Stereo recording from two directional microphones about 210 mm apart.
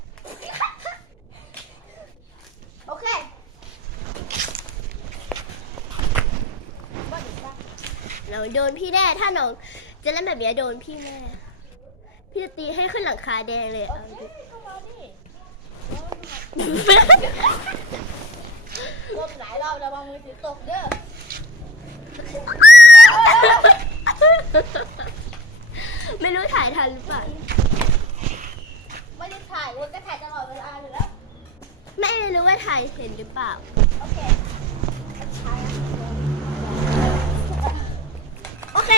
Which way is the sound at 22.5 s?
60° left (ahead or behind).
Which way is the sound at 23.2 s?
70° left (ahead or behind).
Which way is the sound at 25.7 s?
70° left (ahead or behind).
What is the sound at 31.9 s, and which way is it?
A child's voice, 60° left (ahead or behind).